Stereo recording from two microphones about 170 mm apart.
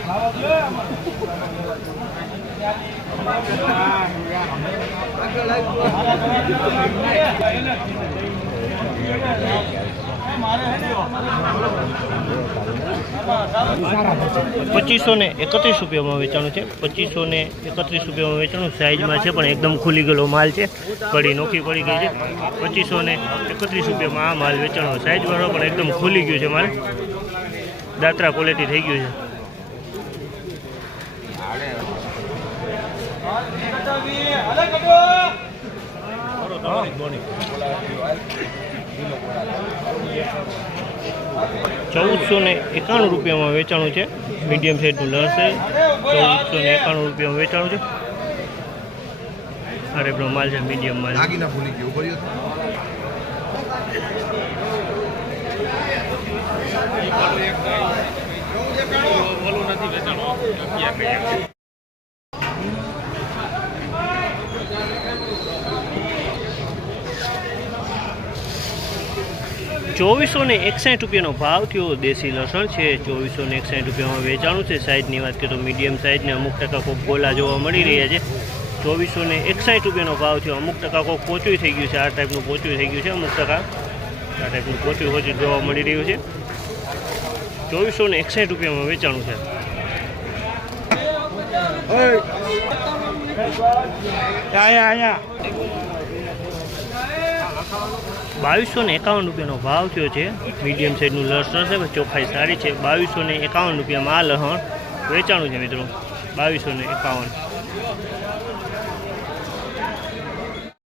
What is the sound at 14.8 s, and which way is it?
Speech, centre (ahead or behind).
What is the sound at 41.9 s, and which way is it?
Speech, centre (ahead or behind).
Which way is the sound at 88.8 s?
Centre (ahead or behind).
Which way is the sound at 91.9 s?
90° right.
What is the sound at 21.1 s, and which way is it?
Speech, 5° right (ahead or behind).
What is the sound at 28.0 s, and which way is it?
Speech, 5° right (ahead or behind).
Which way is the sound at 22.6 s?
Centre (ahead or behind).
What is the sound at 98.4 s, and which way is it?
Speech, centre (ahead or behind).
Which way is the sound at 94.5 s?
35° right (ahead or behind).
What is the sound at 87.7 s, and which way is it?
Speech, centre (ahead or behind).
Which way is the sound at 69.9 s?
5° right (ahead or behind).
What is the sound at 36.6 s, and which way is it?
A man's voice, centre (ahead or behind).